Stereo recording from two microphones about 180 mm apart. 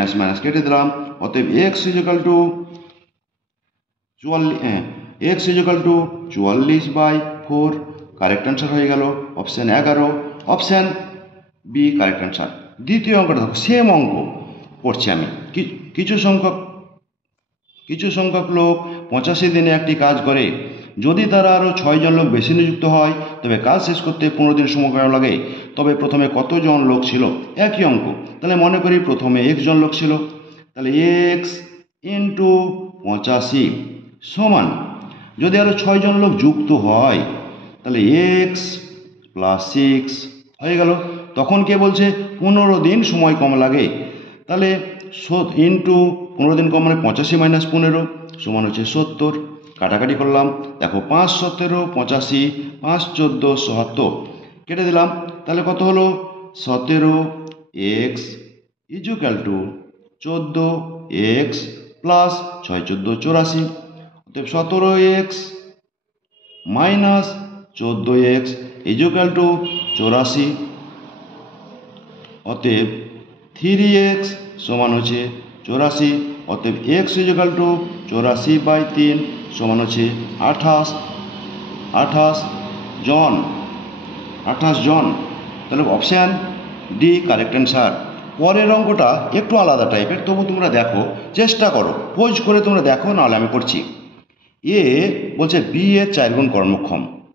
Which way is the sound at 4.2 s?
50° left (ahead or behind).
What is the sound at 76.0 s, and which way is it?
Mantra, 45° left (ahead or behind).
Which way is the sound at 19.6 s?
60° left (ahead or behind).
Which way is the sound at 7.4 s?
50° left (ahead or behind).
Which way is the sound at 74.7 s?
50° left (ahead or behind).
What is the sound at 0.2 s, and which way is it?
A man's voice, 60° left (ahead or behind).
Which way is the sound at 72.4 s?
45° left (ahead or behind).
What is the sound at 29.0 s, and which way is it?
A man's voice, 70° left (ahead or behind).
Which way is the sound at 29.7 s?
45° left (ahead or behind).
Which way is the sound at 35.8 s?
45° left (ahead or behind).